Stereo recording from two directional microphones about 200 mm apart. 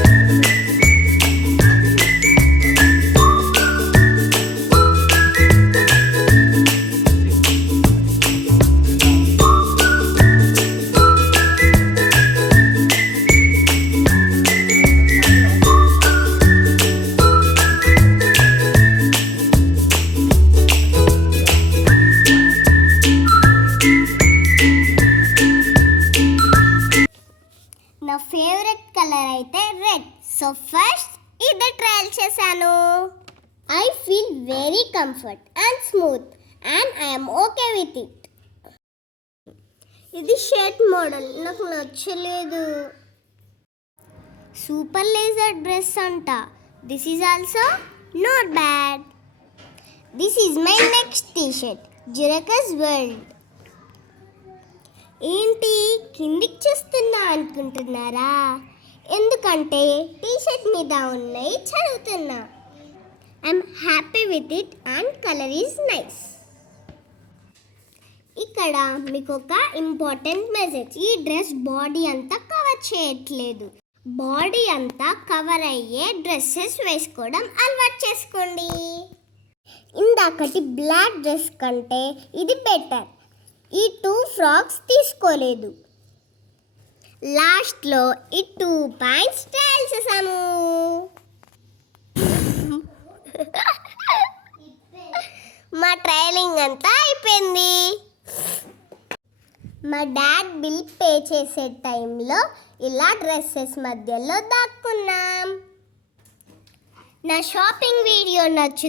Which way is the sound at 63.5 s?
20° left (ahead or behind).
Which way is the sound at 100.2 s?
30° left (ahead or behind).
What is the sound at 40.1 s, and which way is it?
A child's voice, 30° left (ahead or behind).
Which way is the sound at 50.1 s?
40° left (ahead or behind).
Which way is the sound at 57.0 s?
35° left (ahead or behind).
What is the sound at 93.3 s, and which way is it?
Giggle, 35° left (ahead or behind).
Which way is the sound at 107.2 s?
50° left (ahead or behind).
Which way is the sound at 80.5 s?
70° left (ahead or behind).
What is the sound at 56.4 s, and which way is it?
Speech, 50° left (ahead or behind).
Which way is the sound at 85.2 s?
90° left.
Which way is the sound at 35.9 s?
50° left (ahead or behind).